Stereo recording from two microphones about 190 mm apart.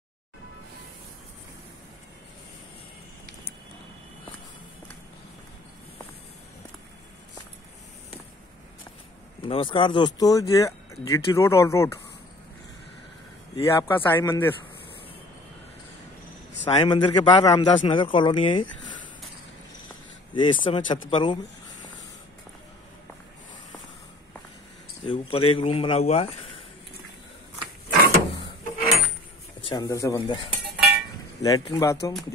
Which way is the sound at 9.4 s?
30° left (ahead or behind).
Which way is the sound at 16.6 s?
25° left (ahead or behind).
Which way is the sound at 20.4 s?
25° left (ahead or behind).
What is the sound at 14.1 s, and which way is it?
Speech, 15° left (ahead or behind).